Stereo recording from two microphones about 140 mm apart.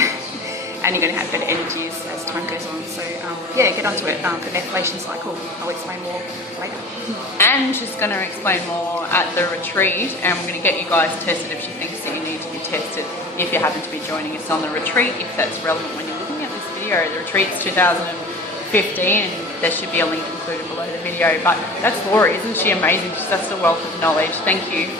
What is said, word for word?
and you're going to have better energies as time goes on. So um, yeah, get onto it. Um, the methylation cycle, I'll explain more later. And she's going to explain more at the retreat, and we're going to get you guys tested if she thinks that you need to be tested if you happen to be joining us on the retreat, if that's relevant when you're looking at this video. The retreat's two thousand fifteen, and there should be a link included below the video. But that's Laura, isn't she amazing? She's such a wealth of knowledge. Thank you.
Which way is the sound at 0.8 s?
20° right (ahead or behind).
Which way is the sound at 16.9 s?
15° left (ahead or behind).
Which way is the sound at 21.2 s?
15° left (ahead or behind).